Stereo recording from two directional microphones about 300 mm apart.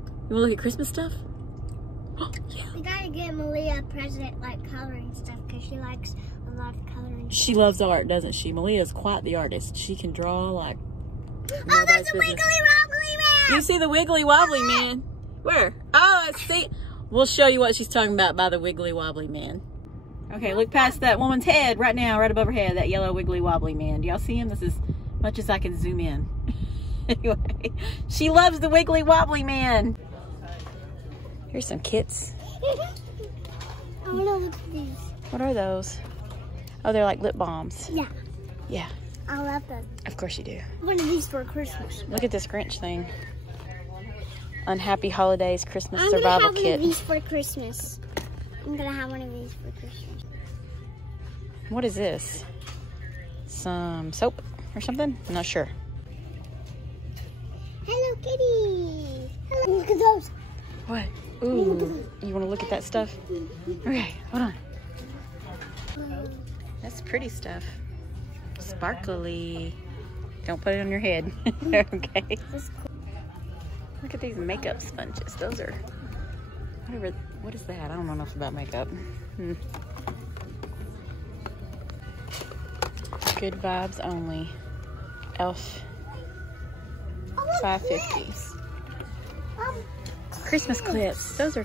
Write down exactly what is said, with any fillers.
You wanna look at Christmas stuff? Oh, yeah. We gotta get Malia a present, like coloring stuff, because she likes a lot of coloring stuff. She loves art, doesn't she? Malia's quite the artist. She can draw like... Oh, there's a Wiggly Wobbly Man! You see the Wiggly Wobbly Man? Where? Oh, I see. We'll show you what she's talking about by the Wiggly Wobbly Man. Okay, look past that woman's head right now, right above her head, that yellow Wiggly Wobbly Man. Do y'all see him? This is as much as I can zoom in. Anyway, she loves the Wiggly Wobbly Man. Here's some kits. I want to look at these. What are those? Oh, they're like lip balms. Yeah. Yeah. I love them. Of course you do. One of these for Christmas. Look at this Grinch thing. Unhappy Holidays Christmas I'm Survival Kit. I'm going to have one of these for Christmas. I'm going to have one of these for Christmas. What is this? Some soap or something? I'm not sure. Hello Kitty. Hello. Look at those. What? Ooh. You want to look at that stuff? Okay, hold on. That's pretty stuff. Sparkly. Don't put it on your head. Okay. Look at these makeup sponges. Those are whatever. What is that? I don't know enough about makeup. Hmm. Good vibes only. Elf. five fifty. Um, Christmas clips. Those are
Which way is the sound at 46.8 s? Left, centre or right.
Centre.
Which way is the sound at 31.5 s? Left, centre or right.
Centre.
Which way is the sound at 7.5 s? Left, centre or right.
Right.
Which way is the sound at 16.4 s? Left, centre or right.
Centre.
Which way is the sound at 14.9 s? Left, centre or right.
Centre.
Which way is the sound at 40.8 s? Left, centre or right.
Centre.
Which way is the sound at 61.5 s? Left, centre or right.
Centre.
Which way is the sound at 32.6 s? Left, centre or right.
Centre.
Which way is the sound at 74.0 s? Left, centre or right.
Centre.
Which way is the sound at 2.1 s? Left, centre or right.
Centre.